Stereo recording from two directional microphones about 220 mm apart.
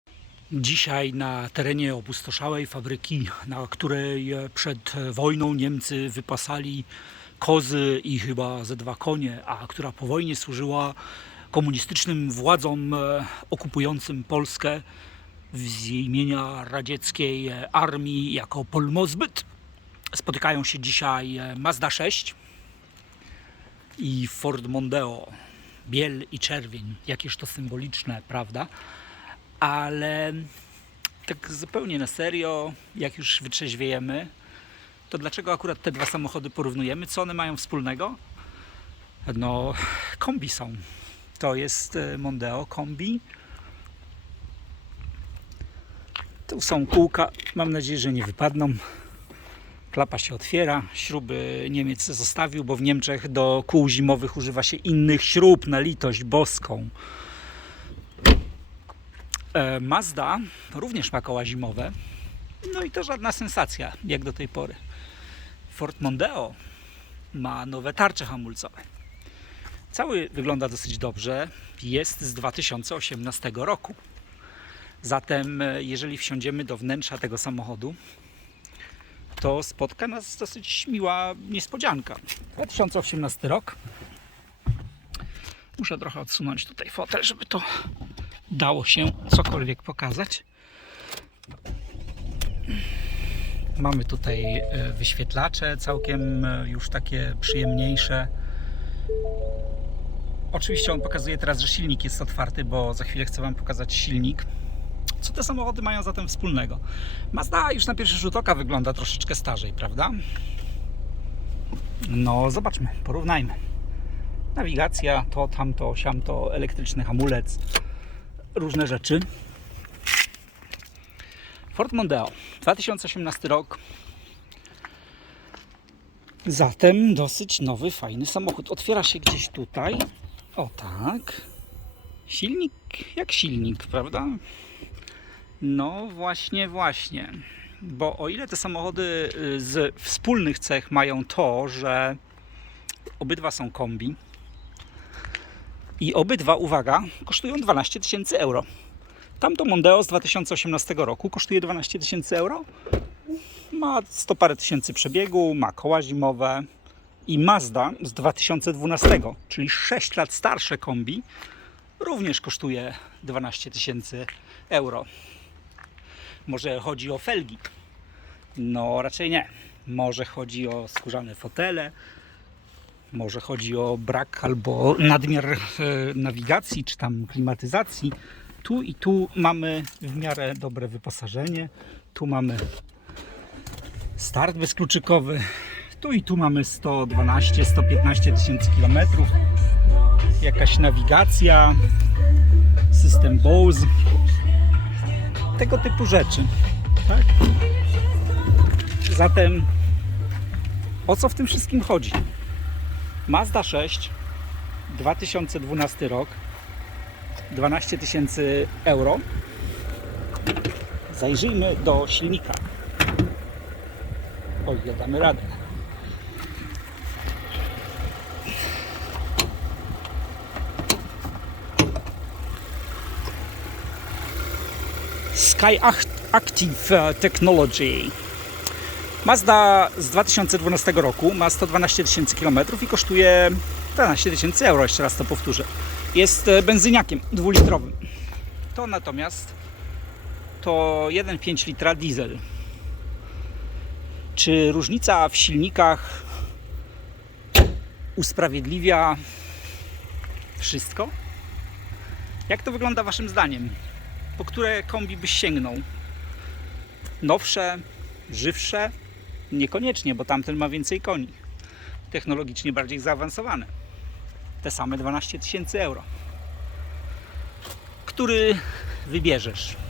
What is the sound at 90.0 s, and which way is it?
Speech, 10° right (ahead or behind).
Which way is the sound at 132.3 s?
5° right (ahead or behind).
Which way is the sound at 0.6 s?
Centre (ahead or behind).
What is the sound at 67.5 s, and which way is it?
A man's voice, 5° right (ahead or behind).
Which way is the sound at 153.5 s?
25° right (ahead or behind).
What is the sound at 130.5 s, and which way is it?
Speech, 30° right (ahead or behind).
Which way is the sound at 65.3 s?
Centre (ahead or behind).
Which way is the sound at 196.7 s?
50° right (ahead or behind).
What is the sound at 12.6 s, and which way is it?
Speech, 35° left (ahead or behind).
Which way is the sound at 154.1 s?
15° right (ahead or behind).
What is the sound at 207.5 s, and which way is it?
Speech, 10° right (ahead or behind).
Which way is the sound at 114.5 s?
Centre (ahead or behind).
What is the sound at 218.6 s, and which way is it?
Vehicle, 35° right (ahead or behind).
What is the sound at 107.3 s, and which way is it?
Speech, 15° right (ahead or behind).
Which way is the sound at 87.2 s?
25° right (ahead or behind).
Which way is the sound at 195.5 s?
15° right (ahead or behind).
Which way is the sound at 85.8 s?
5° right (ahead or behind).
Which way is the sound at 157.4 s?
10° right (ahead or behind).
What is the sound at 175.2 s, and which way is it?
Speech, centre (ahead or behind).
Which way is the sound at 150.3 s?
Centre (ahead or behind).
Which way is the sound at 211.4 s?
20° right (ahead or behind).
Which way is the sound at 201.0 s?
20° right (ahead or behind).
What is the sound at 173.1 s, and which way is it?
Speech, 15° right (ahead or behind).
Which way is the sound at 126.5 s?
45° right (ahead or behind).